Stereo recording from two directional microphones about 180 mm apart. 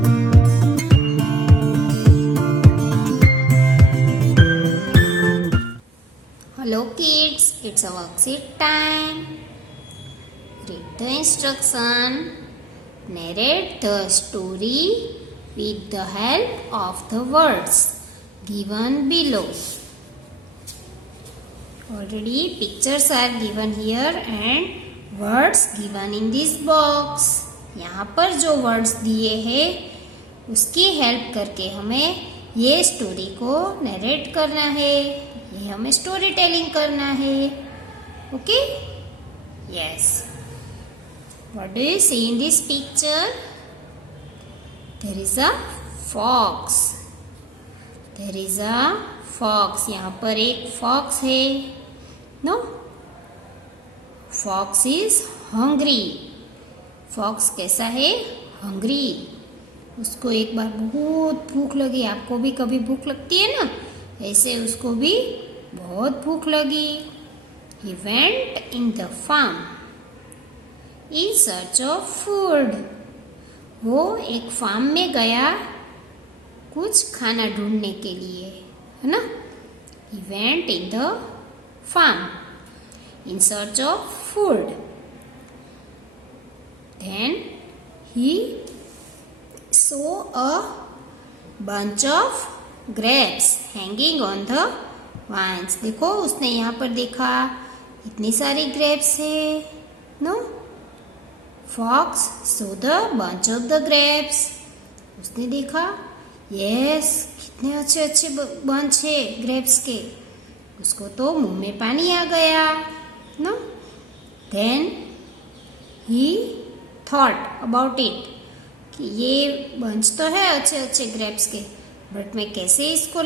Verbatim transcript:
Hello kids, it's a worksheet time. Read the instruction. Narrate the story with the help of the words given below. Already pictures are given here and words given in this box. यहाँ पर जो words दिए हैं उसकी help करके हमें ये story को narrate करना है, ये हमें स्टोरी टेलिंग करना है. Okay, yes. What do you see in this picture? There is a fox. There is a fox. यहाँ पर एक फॉक्स है. No, fox is hungry. Fox कैसा है? हंग्री. उसको एक बार बहुत भूख लगी. आपको भी कभी भूख लगती है ना, ऐसे उसको भी बहुत भूख लगी. He went in the farm in search of food. वो एक फार्म में गया कुछ खाना ढूंढने के लिए, है ना. He went in the farm in search of food. Then he saw a bunch of grapes hanging on the vines. देखो उसने यहाँ पर देखा इतनी सारी grapes है. No, fox saw the bunch of the grapes. उसने देखा yes कितने अच्छे अच्छे bunch है grapes के. उसको तो मुंह में पानी आ गया. No, then he thought about it कि ये bunch तो है अच्छे अच्छे grapes के, बट मैं कैसे इसको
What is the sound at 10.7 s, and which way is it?
A woman's voice, 20° right (ahead or behind).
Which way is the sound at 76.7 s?
25° right (ahead or behind).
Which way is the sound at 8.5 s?
15° right (ahead or behind).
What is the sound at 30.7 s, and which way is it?
A woman's voice, 20° right (ahead or behind).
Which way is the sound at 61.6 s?
25° right (ahead or behind).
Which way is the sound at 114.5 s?
15° right (ahead or behind).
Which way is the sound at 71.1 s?
25° right (ahead or behind).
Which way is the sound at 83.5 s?
25° right (ahead or behind).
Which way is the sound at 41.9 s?
20° right (ahead or behind).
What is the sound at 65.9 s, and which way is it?
A woman's voice, 25° right (ahead or behind).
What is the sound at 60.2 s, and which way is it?
A woman's voice, 20° right (ahead or behind).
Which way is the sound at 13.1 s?
20° right (ahead or behind).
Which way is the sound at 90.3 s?
20° right (ahead or behind).